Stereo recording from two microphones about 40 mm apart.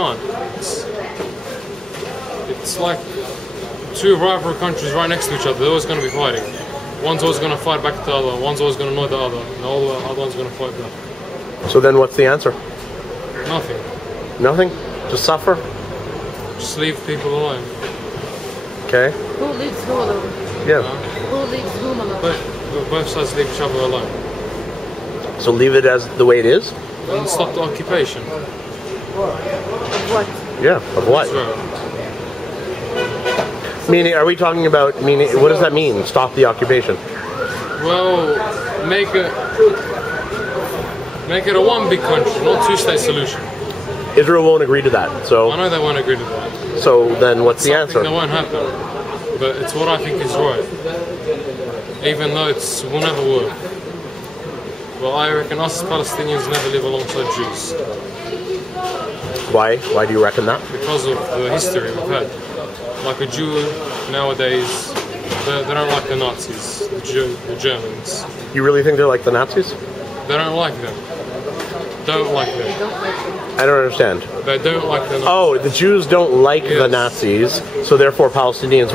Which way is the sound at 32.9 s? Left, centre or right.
Centre.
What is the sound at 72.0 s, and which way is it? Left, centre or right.
A man's voice, centre.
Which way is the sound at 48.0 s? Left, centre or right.
Centre.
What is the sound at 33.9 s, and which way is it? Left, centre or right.
Speech, left.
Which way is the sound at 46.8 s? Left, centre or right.
Left.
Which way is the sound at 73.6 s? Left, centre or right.
Left.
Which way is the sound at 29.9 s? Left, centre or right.
Centre.